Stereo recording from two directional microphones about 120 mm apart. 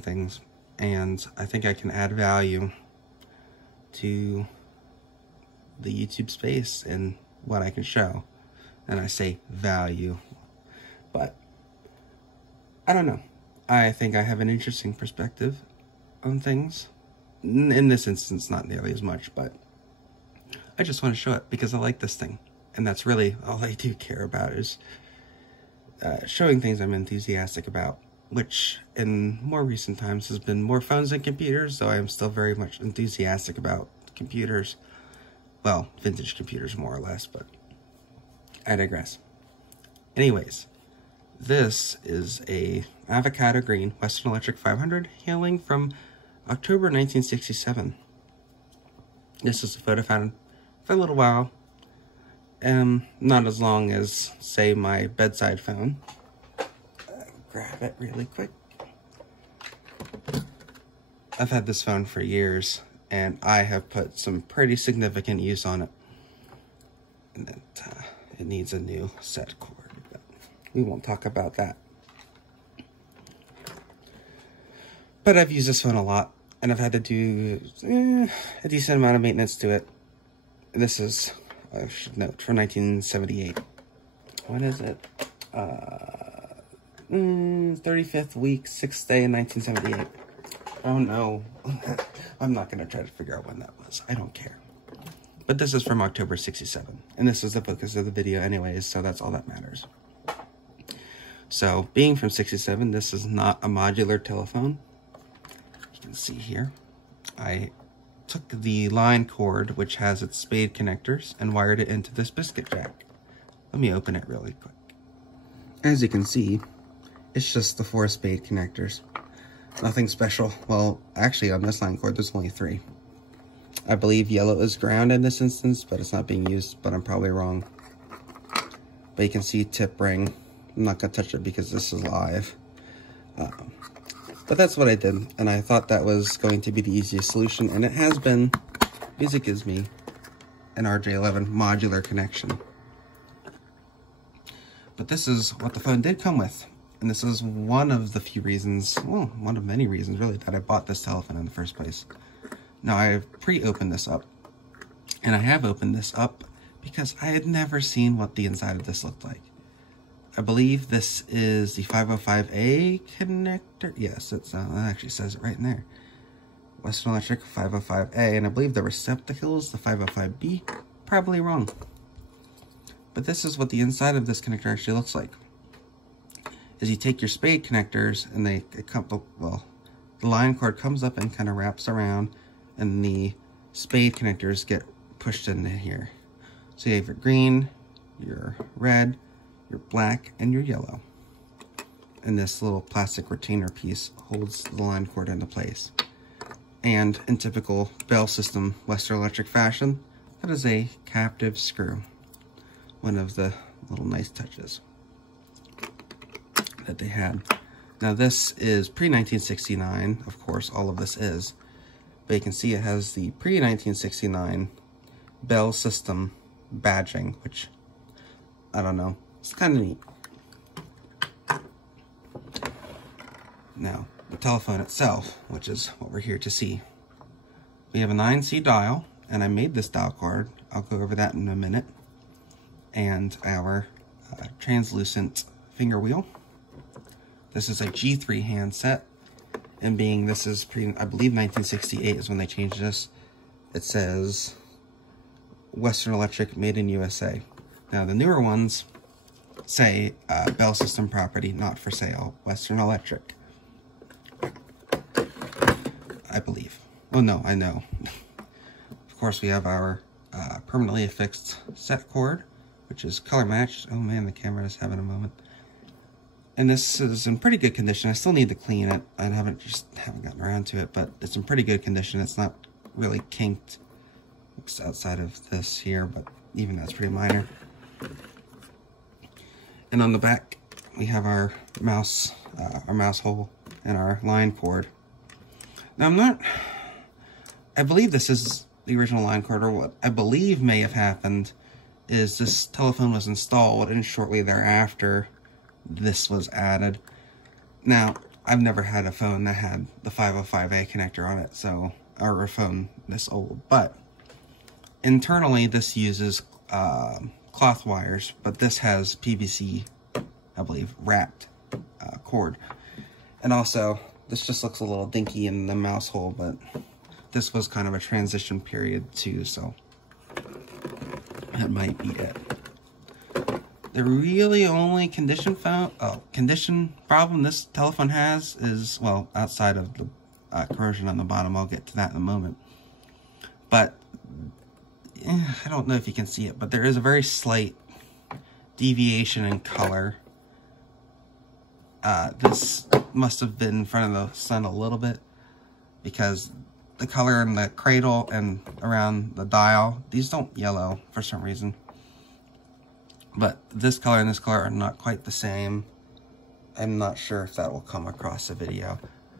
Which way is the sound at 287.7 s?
70° right (ahead or behind).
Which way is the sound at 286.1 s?
80° right.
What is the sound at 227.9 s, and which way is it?
Speech, 55° right (ahead or behind).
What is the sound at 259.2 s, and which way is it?
Speech, 55° right (ahead or behind).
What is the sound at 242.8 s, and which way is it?
Speech, 50° right (ahead or behind).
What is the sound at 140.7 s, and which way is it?
Speech, 45° right (ahead or behind).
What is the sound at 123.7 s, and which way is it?
Speech, 55° right (ahead or behind).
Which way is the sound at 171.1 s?
50° right (ahead or behind).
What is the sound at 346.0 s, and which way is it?
Speech, 50° right (ahead or behind).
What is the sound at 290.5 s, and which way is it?
Speech, 70° right (ahead or behind).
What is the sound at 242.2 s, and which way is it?
Speech, 65° right (ahead or behind).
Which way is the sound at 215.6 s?
45° right (ahead or behind).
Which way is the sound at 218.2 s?
55° right (ahead or behind).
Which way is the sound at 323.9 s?
70° right (ahead or behind).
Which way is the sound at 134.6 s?
50° right (ahead or behind).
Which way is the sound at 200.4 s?
45° right (ahead or behind).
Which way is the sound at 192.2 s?
55° right (ahead or behind).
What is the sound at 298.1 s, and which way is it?
Speech, 65° right (ahead or behind).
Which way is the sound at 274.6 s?
60° right (ahead or behind).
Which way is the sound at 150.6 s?
55° right (ahead or behind).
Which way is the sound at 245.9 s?
40° right (ahead or behind).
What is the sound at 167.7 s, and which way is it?
Speech, 40° right (ahead or behind).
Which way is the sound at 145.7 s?
45° right (ahead or behind).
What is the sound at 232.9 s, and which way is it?
Speech, 65° right (ahead or behind).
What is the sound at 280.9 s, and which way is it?
Speech, 60° right (ahead or behind).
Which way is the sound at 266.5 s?
80° right.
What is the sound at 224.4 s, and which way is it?
Speech, 55° right (ahead or behind).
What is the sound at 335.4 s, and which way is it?
Speech, 55° right (ahead or behind).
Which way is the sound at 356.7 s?
35° right (ahead or behind).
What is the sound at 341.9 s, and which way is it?
Speech, 65° right (ahead or behind).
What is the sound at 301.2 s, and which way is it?
Speech, 60° right (ahead or behind).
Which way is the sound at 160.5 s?
55° right (ahead or behind).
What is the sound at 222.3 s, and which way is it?
Vehicle, 15° right (ahead or behind).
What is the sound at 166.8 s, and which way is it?
Speech, 45° right (ahead or behind).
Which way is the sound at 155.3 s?
55° right (ahead or behind).